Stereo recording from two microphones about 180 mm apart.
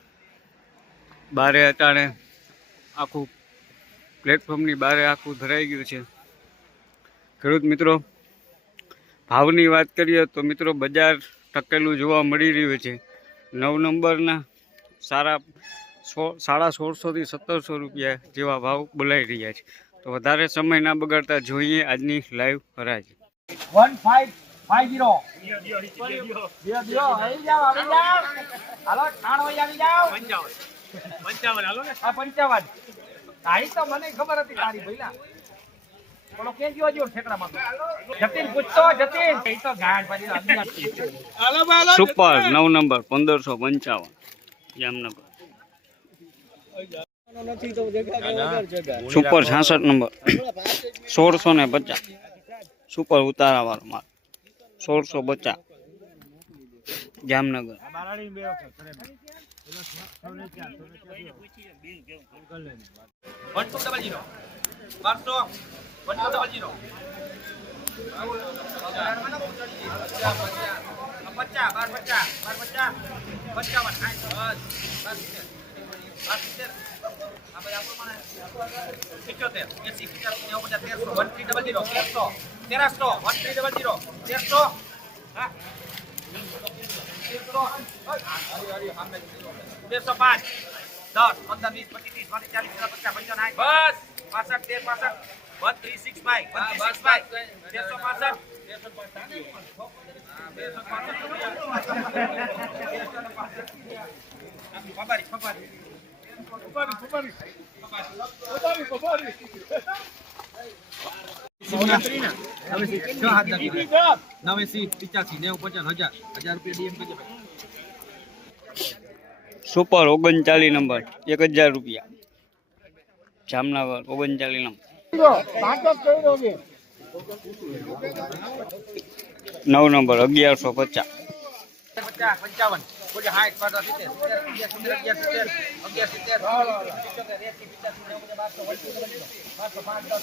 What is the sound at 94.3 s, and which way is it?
Speech, 10° right (ahead or behind).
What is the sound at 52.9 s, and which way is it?
Speech, centre (ahead or behind).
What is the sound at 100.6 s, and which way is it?
A man's voice, 5° right (ahead or behind).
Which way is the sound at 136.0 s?
25° right (ahead or behind).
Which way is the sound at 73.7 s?
Centre (ahead or behind).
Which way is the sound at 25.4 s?
35° right (ahead or behind).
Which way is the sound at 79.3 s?
5° right (ahead or behind).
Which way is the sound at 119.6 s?
5° left (ahead or behind).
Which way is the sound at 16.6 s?
30° right (ahead or behind).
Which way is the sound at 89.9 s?
5° right (ahead or behind).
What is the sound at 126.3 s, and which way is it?
Speech, 30° left (ahead or behind).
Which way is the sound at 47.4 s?
50° right (ahead or behind).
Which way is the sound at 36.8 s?
10° left (ahead or behind).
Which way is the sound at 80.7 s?
5° right (ahead or behind).